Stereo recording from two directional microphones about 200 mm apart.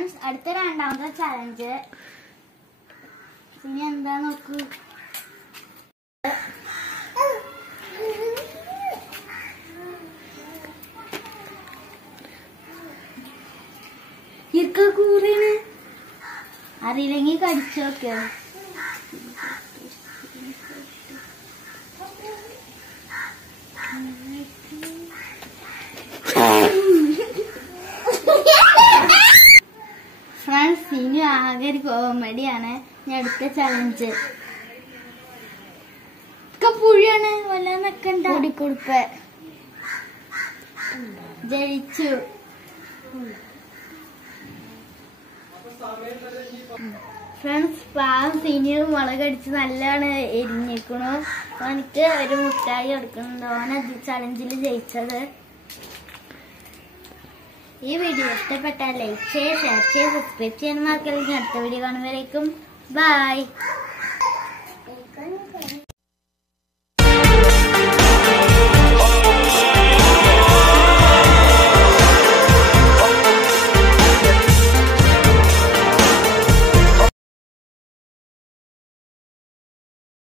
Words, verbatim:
അടുത്ത രണ്ടാമത്തെ ചലഞ്ച് ഇനി എന്താ നോക്കൂ. കൂറിന് അറിയില്ലെങ്കിൽ കടിച്ചു നോക്കിയോ. ഫ്രണ്ട്സ് ഇനി ആകെ ഒരു കോമഡിയാണ്. ഞാൻ അടുത്ത ചലഞ്ച് പുഴിയാണ് വല്ലാന്നൊക്കെ ഓടിക്കൊടുപ്പ് ജയിച്ചു. ഫ്രണ്ട്സ് പാവം സീനിയർ മുളകടിച്ച് നല്ലോണം എരിഞ്ഞിക്കണു. എനിക്ക് ഒരു മുട്ടായി കൊടുക്കുന്നുണ്ട്. ഓന ചലഞ്ചിൽ ജയിച്ചത്. ഈ വീഡിയോ ഇഷ്ടപ്പെട്ടാൽ ലൈക്ക് ചെയ്യുക, ഷെയർ ചെയ്യുക, സബ്സ്ക്രൈബ് ചെയ്യാൻ മറക്കരുത്. അടുത്ത വീഡിയോ കാണുമ്പോഴേക്കും ബൈ.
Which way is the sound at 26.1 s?
Centre (ahead or behind).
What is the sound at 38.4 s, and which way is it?
A child's voice, centre (ahead or behind).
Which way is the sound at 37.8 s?
35° right (ahead or behind).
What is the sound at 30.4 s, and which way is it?
Child singing, 25° right (ahead or behind).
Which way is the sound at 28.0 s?
25° right (ahead or behind).